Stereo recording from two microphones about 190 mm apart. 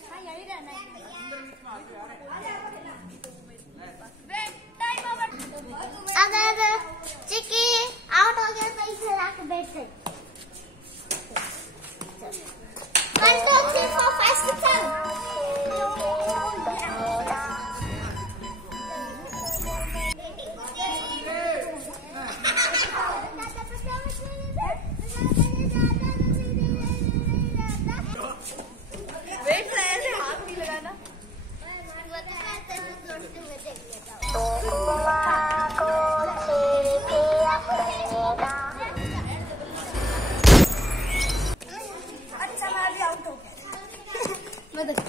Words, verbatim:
हाँ यही रहना है। अगर चिकी आउट हो गया तो इसे लाके बैठ गई। One, two, three, four, five, six, seven. अच्छा मैं अभी आउट हो गया।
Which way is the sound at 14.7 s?
Centre (ahead or behind).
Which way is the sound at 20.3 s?
20° right (ahead or behind).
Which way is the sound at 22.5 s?
20° right (ahead or behind).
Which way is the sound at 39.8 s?
Centre (ahead or behind).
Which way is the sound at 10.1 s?
20° right (ahead or behind).